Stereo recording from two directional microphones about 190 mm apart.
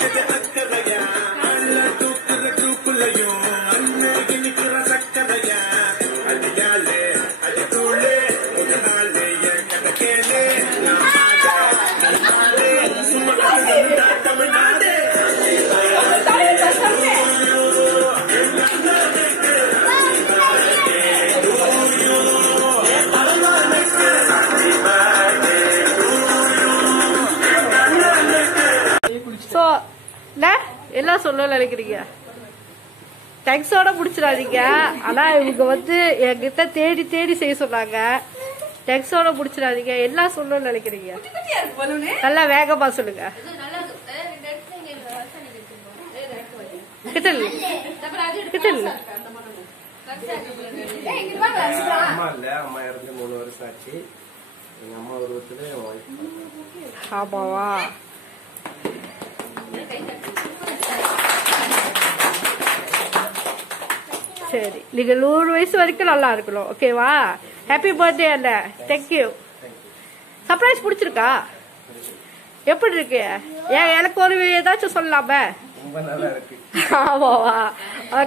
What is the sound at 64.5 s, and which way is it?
Speech, 5° right (ahead or behind).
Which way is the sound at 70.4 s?
10° right (ahead or behind).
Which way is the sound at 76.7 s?
5° right (ahead or behind).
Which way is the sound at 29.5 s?
10° right (ahead or behind).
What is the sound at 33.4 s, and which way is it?
A woman's voice, 10° right (ahead or behind).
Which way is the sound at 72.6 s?
5° right (ahead or behind).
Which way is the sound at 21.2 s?
45° right (ahead or behind).